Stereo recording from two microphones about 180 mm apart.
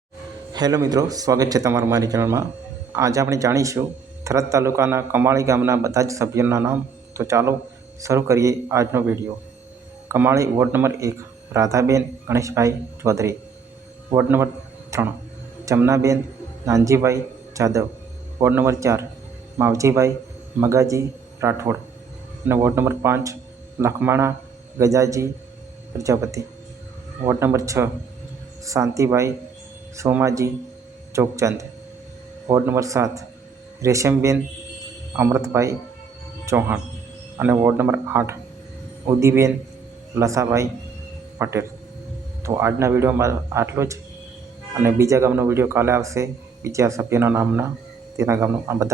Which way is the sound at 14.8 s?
15° right (ahead or behind).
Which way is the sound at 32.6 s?
15° right (ahead or behind).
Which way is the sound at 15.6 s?
15° right (ahead or behind).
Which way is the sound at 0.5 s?
20° right (ahead or behind).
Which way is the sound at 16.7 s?
15° right (ahead or behind).